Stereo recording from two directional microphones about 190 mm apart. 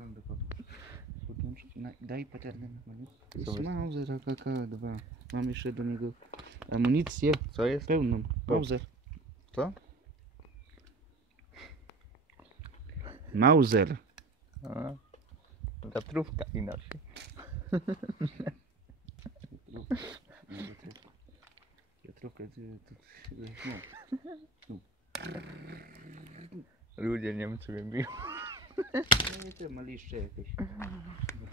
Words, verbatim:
Daj paterne na koniec. Mauser, A K K dwa. Mam jeszcze do niego amunicję. Co jest? Pełną. Mauser. Co? Mauser. A, wiatrówka inaczej. Wiatrówka, to ludzie Niemcy mnie biją. No i te maliszcze jakieś.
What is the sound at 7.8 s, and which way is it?
Speech, 50° right (ahead or behind).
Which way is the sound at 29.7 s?
45° right (ahead or behind).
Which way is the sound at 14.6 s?
15° right (ahead or behind).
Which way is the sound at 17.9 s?
20° right (ahead or behind).